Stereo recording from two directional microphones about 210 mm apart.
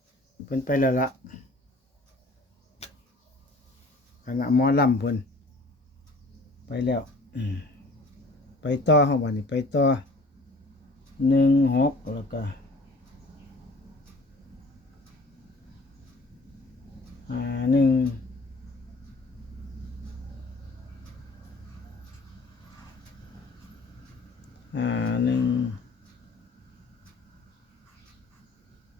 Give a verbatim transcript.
เพิ่นไปแล้วละคณะหมอลำเพิ่นไปแล้วไปต่อเฮาบัดนี้ไปต่อหนึ่งหกแล้วก็ห้าหนึ่งห้าหนึ่ง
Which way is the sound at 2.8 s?
30° left (ahead or behind).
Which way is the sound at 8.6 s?
55° left (ahead or behind).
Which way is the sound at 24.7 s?
60° left (ahead or behind).